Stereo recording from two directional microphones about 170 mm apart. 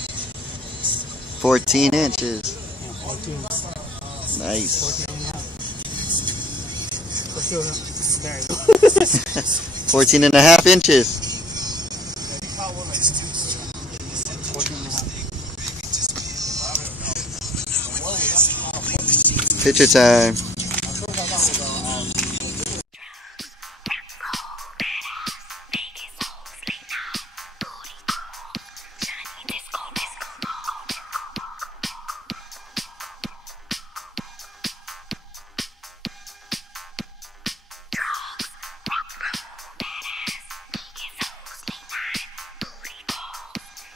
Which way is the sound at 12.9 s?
25° right (ahead or behind).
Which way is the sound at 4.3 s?
5° right (ahead or behind).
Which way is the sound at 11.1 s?
25° right (ahead or behind).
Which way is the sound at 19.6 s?
Centre (ahead or behind).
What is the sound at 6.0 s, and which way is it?
Vehicle, 25° right (ahead or behind).